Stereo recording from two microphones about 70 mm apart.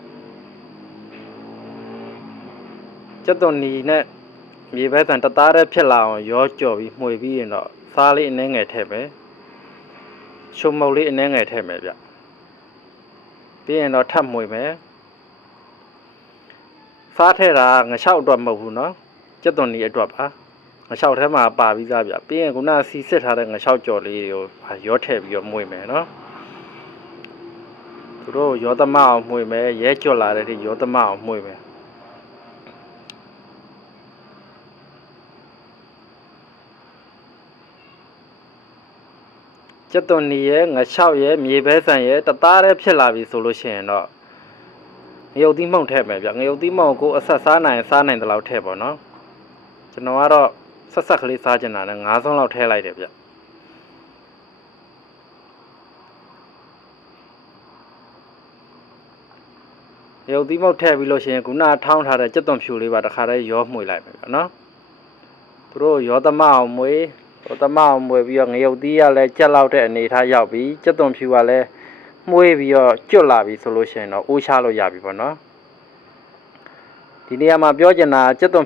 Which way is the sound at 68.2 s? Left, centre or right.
Centre.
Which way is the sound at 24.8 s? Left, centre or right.
Left.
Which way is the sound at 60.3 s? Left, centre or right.
Left.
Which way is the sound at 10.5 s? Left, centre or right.
Left.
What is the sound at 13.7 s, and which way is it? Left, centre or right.
Speech, left.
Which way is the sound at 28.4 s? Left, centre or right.
Left.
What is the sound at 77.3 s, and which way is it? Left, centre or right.
Speech, left.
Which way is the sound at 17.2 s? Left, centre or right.
Left.